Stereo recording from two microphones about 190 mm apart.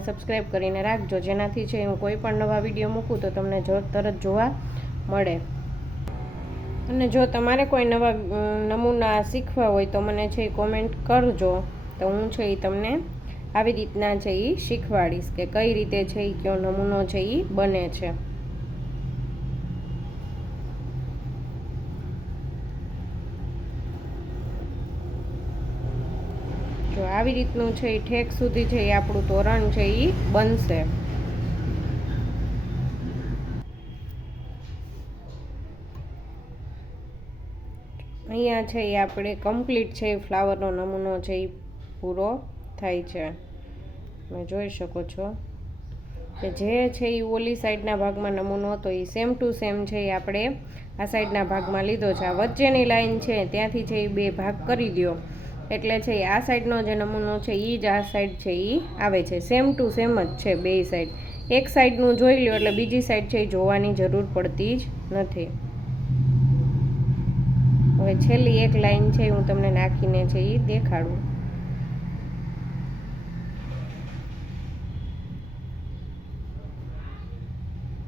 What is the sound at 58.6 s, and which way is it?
A woman's voice, 10° right (ahead or behind).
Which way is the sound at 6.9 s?
10° right (ahead or behind).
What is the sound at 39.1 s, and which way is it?
A woman's voice, 5° right (ahead or behind).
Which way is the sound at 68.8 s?
10° right (ahead or behind).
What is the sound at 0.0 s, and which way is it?
A woman's voice, 5° right (ahead or behind).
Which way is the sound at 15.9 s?
10° right (ahead or behind).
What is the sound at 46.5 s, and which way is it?
A woman's voice, 10° right (ahead or behind).